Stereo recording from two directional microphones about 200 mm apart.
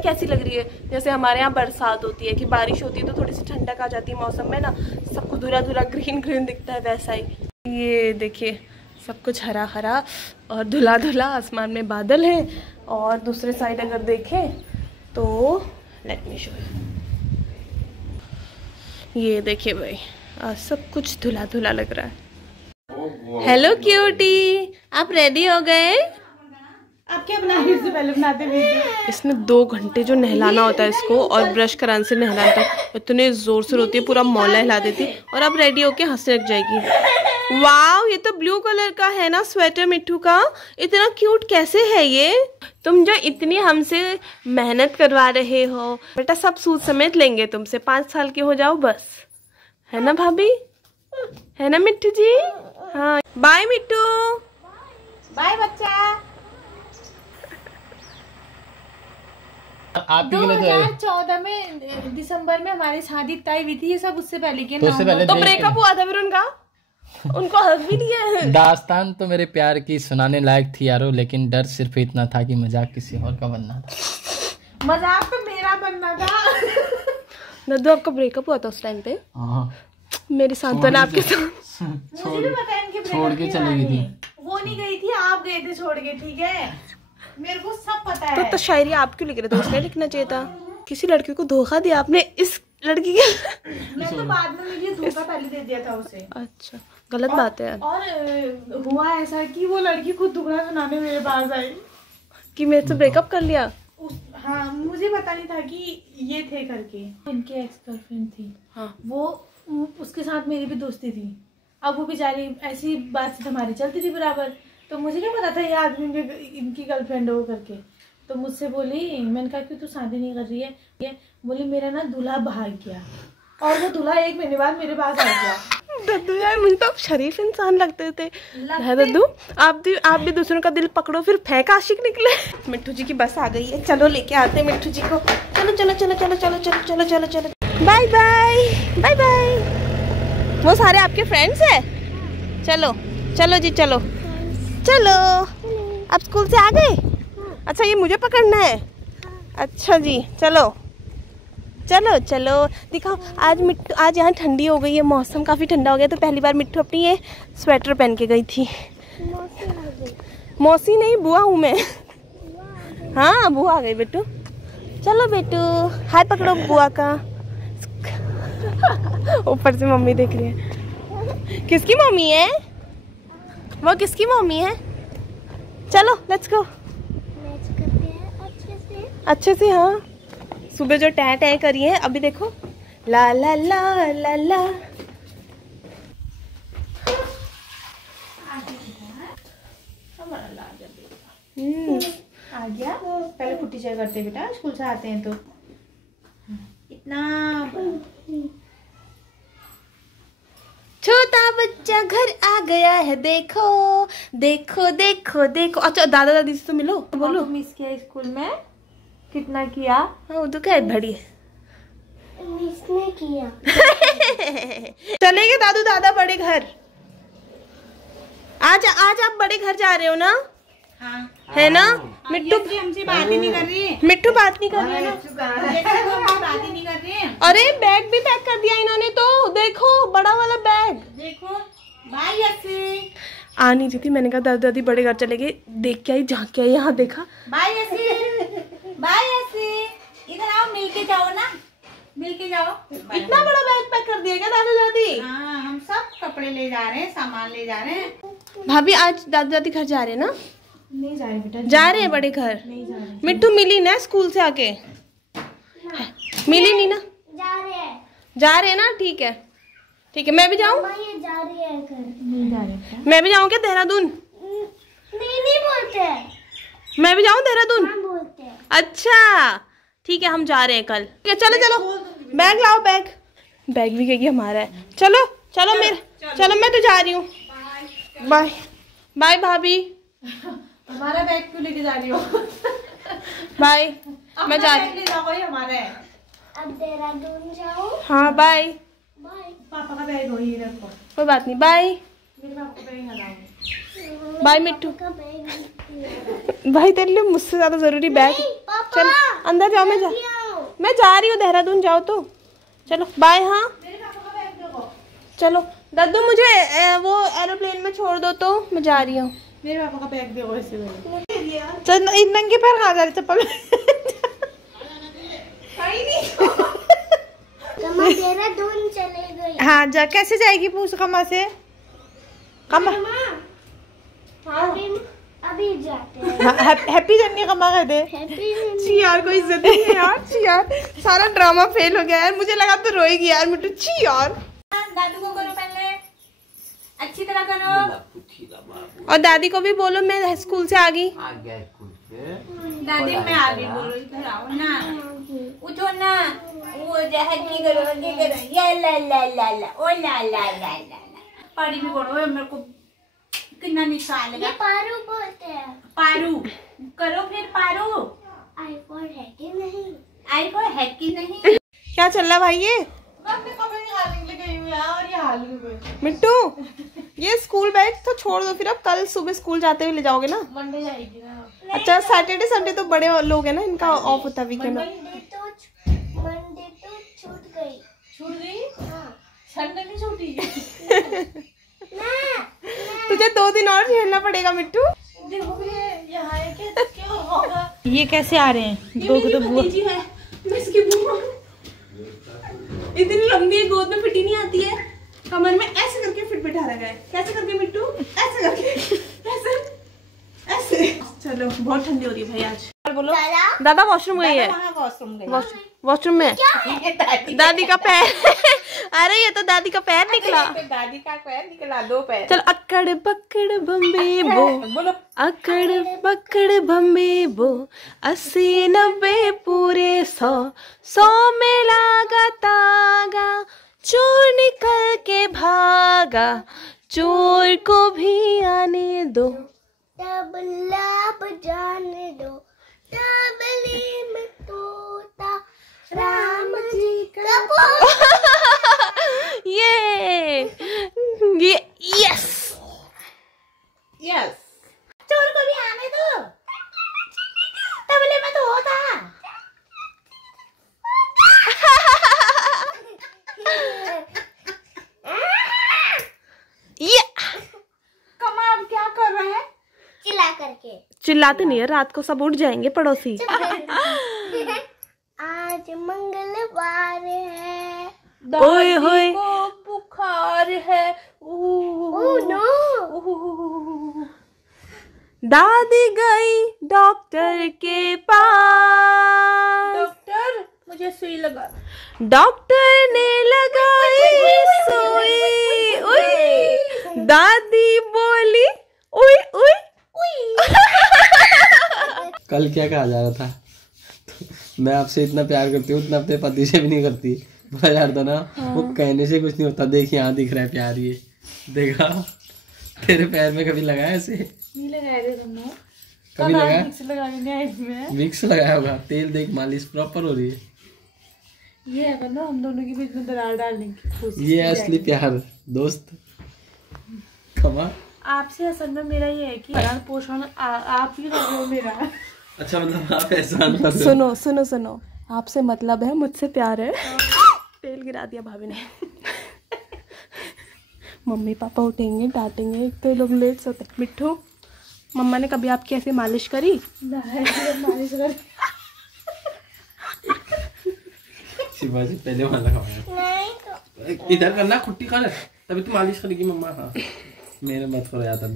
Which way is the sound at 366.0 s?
5° left (ahead or behind).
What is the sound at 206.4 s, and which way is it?
Speech, 15° left (ahead or behind).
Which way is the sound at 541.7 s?
60° right (ahead or behind).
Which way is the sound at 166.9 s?
Centre (ahead or behind).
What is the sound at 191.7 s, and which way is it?
Speech, 10° left (ahead or behind).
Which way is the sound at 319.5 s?
Centre (ahead or behind).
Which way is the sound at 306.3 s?
15° right (ahead or behind).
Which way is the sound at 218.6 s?
10° left (ahead or behind).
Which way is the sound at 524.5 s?
20° right (ahead or behind).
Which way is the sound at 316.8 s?
20° left (ahead or behind).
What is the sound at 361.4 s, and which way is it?
Speech, 5° right (ahead or behind).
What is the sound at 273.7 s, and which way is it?
A woman's voice, 5° left (ahead or behind).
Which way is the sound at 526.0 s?
5° right (ahead or behind).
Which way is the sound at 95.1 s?
5° left (ahead or behind).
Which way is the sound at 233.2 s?
5° left (ahead or behind).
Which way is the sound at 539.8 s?
5° right (ahead or behind).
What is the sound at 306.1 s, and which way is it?
Speech, 25° right (ahead or behind).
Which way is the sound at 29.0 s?
5° left (ahead or behind).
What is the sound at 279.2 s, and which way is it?
A woman's voice, 5° left (ahead or behind).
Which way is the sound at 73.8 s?
Centre (ahead or behind).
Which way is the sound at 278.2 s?
10° right (ahead or behind).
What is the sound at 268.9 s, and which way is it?
A woman's voice, centre (ahead or behind).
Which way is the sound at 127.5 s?
10° right (ahead or behind).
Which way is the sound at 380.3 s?
5° left (ahead or behind).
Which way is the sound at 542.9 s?
20° right (ahead or behind).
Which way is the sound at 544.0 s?
55° right (ahead or behind).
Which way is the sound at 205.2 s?
10° right (ahead or behind).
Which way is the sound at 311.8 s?
5° left (ahead or behind).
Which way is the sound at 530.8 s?
5° right (ahead or behind).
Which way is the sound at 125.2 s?
Centre (ahead or behind).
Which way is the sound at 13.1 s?
10° right (ahead or behind).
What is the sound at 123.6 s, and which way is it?
Speech, centre (ahead or behind).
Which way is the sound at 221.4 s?
Centre (ahead or behind).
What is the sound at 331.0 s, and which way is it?
Speech, 15° right (ahead or behind).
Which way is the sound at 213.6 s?
5° right (ahead or behind).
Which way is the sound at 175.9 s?
10° right (ahead or behind).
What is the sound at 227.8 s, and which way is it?
Speech, 15° left (ahead or behind).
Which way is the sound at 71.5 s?
55° right (ahead or behind).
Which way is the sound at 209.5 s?
5° right (ahead or behind).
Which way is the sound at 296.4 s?
5° left (ahead or behind).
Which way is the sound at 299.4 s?
10° right (ahead or behind).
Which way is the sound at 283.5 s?
10° left (ahead or behind).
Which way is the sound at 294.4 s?
10° left (ahead or behind).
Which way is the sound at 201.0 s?
5° left (ahead or behind).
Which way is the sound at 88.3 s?
5° right (ahead or behind).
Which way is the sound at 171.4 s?
5° left (ahead or behind).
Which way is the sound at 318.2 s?
15° right (ahead or behind).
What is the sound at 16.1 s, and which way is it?
A woman's voice, 5° right (ahead or behind).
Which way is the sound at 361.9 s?
10° left (ahead or behind).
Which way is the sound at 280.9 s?
15° left (ahead or behind).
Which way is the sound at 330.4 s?
10° left (ahead or behind).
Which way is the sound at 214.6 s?
Centre (ahead or behind).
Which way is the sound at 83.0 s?
10° right (ahead or behind).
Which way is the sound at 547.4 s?
55° right (ahead or behind).